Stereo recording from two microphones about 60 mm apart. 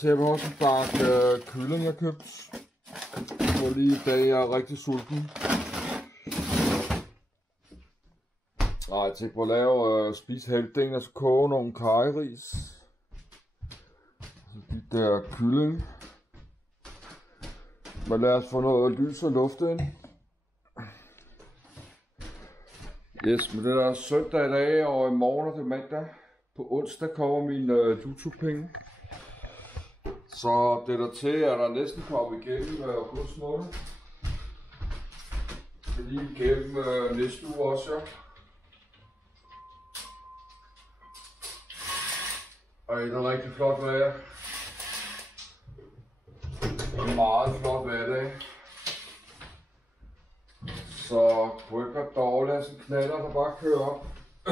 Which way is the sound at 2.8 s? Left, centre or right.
Centre.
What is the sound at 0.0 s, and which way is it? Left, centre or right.
Speech, left.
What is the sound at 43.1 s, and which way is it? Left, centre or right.
Speech, right.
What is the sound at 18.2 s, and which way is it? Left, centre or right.
A man's voice, left.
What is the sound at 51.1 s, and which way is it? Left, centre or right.
Speech, right.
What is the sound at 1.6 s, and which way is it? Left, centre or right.
Speech, left.